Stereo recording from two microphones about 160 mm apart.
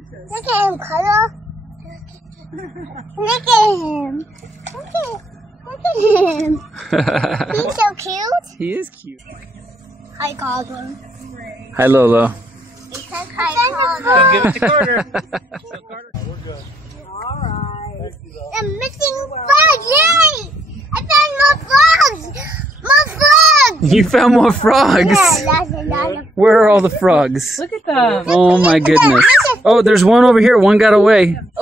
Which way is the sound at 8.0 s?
20° right (ahead or behind).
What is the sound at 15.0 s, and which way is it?
Chuckle, centre (ahead or behind).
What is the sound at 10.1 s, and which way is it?
A child's voice, 20° right (ahead or behind).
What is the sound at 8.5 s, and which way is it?
Speech, 10° right (ahead or behind).